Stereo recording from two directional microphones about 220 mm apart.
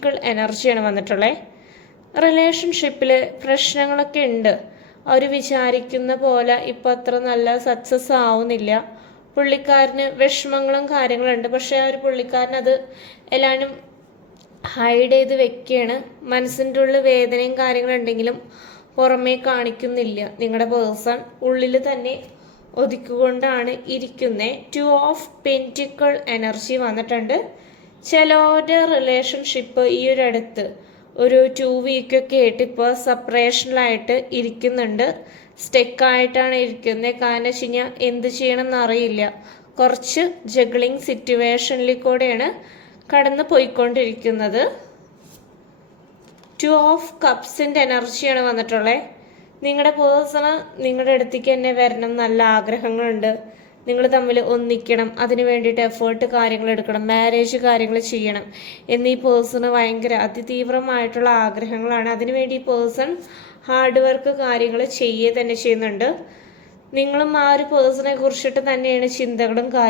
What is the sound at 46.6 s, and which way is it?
A woman's voice, 50° left (ahead or behind).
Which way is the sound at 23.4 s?
50° left (ahead or behind).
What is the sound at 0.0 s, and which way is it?
A woman's voice, 45° left (ahead or behind).